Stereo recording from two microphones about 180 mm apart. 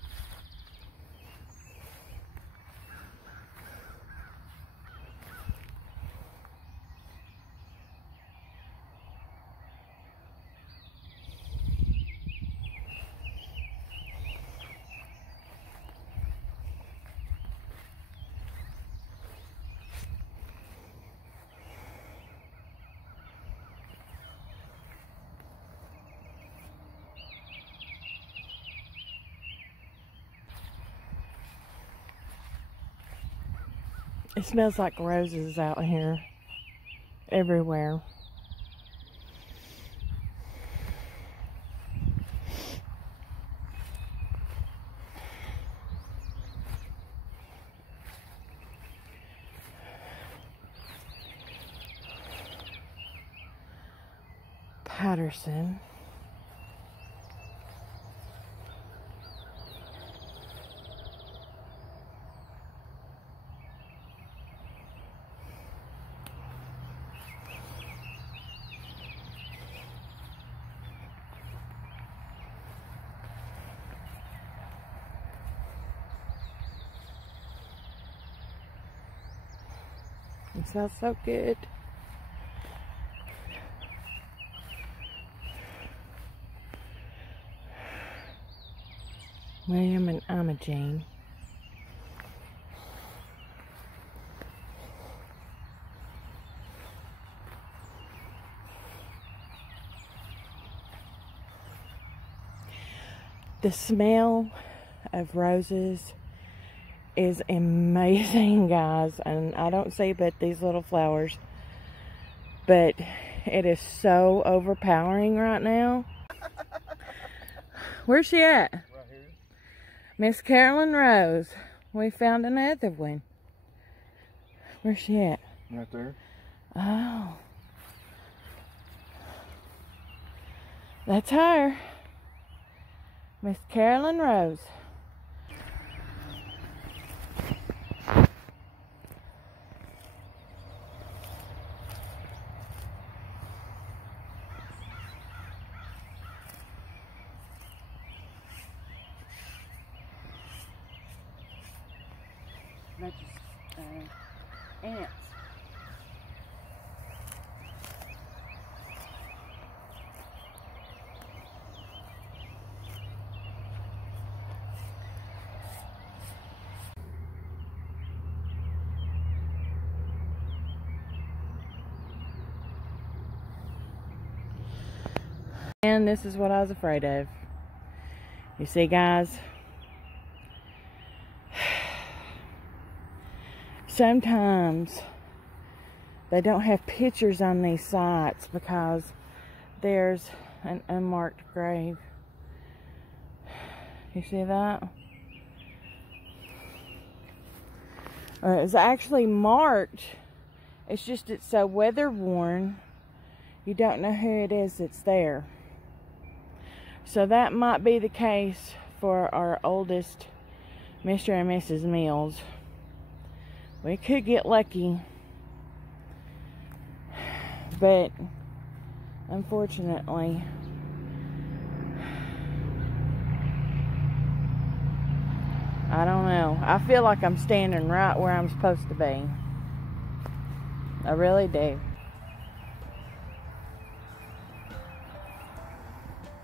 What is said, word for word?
It smells like roses out here, everywhere. Patterson. It smells so good. William and Imogene. The smell of roses is amazing, guys, and I don't see but these little flowers, but it is so overpowering right now. Where's she at? Right here. Miss Carolyn Rose. We found another one. Where's she at? Right there. Oh, that's her, Miss Carolyn Rose. Bunch of uh, ants. And this is what I was afraid of. You see, guys, sometimes they don't have pictures on these sites because there's an unmarked grave. You see that? Or it's actually marked. It's just it's so weather worn, you don't know who it is that's there. So that might be the case for our oldest Mister and Missus Mills. We could get lucky, but unfortunately, I don't know. I feel like I'm standing right where I'm supposed to be. I really do.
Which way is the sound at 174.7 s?
Centre (ahead or behind).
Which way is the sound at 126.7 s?
15° left (ahead or behind).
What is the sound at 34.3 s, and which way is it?
Speech, 5° right (ahead or behind).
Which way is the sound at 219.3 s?
20° left (ahead or behind).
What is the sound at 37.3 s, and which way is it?
Speech, 10° right (ahead or behind).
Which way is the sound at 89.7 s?
Centre (ahead or behind).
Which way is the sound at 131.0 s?
5° left (ahead or behind).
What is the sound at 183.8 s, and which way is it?
Speech, 10° left (ahead or behind).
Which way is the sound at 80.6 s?
10° right (ahead or behind).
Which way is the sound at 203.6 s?
15° left (ahead or behind).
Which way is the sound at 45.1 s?
Centre (ahead or behind).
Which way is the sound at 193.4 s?
5° left (ahead or behind).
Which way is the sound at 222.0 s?
Centre (ahead or behind).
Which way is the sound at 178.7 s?
5° left (ahead or behind).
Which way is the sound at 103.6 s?
Centre (ahead or behind).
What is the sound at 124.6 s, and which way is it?
Speech, 20° left (ahead or behind).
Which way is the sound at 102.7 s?
Centre (ahead or behind).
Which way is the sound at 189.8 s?
5° left (ahead or behind).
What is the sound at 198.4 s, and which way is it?
Speech, 20° left (ahead or behind).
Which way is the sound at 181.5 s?
Centre (ahead or behind).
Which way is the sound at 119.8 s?
15° left (ahead or behind).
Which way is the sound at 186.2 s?
15° left (ahead or behind).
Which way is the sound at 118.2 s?
15° left (ahead or behind).